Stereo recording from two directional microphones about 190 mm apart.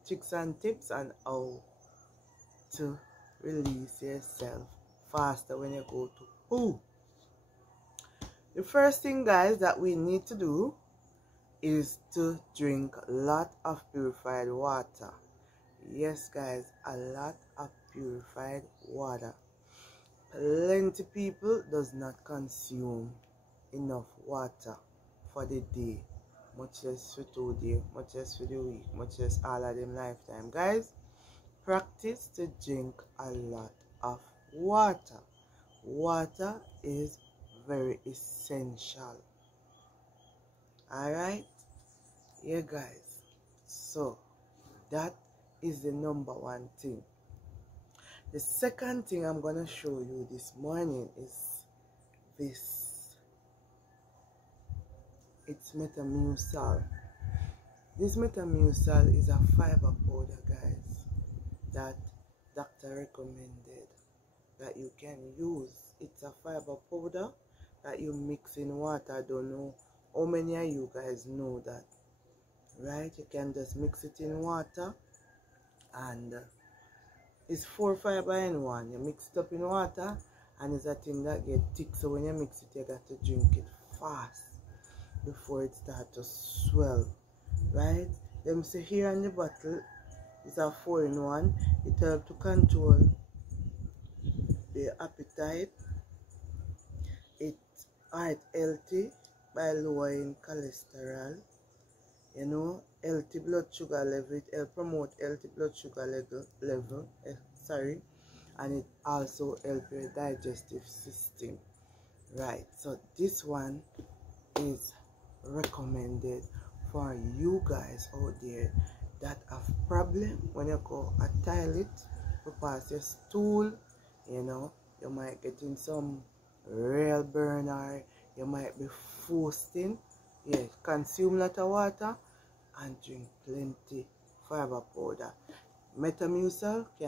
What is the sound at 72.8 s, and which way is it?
Speech, 5° right (ahead or behind).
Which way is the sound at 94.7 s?
5° right (ahead or behind).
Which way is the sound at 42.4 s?
5° right (ahead or behind).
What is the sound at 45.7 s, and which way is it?
Speech, 5° right (ahead or behind).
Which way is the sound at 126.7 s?
10° right (ahead or behind).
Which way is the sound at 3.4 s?
5° right (ahead or behind).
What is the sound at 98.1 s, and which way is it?
Speech, 5° right (ahead or behind).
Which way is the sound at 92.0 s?
5° right (ahead or behind).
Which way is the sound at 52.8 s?
Centre (ahead or behind).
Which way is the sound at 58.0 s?
10° right (ahead or behind).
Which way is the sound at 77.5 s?
5° right (ahead or behind).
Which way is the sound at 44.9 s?
Centre (ahead or behind).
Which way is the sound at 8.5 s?
Centre (ahead or behind).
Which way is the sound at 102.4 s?
Centre (ahead or behind).